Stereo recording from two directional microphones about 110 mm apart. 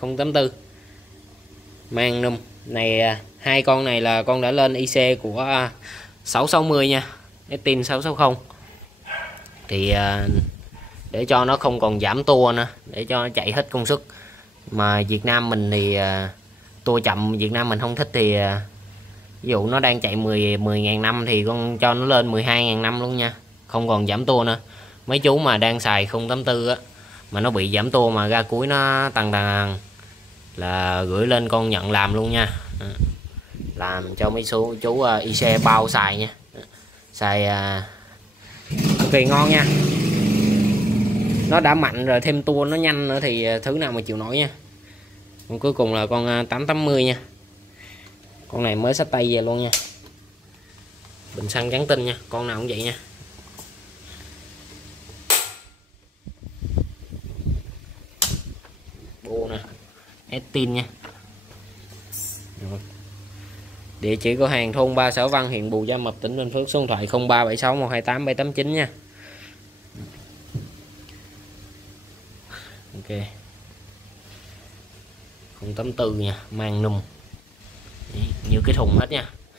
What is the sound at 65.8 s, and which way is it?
Speech, 90° right.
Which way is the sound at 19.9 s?
20° right (ahead or behind).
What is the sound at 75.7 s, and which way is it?
Speech, centre (ahead or behind).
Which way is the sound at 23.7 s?
5° right (ahead or behind).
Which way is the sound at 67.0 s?
50° right (ahead or behind).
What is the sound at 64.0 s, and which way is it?
Speech, centre (ahead or behind).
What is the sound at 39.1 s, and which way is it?
Speech, 20° right (ahead or behind).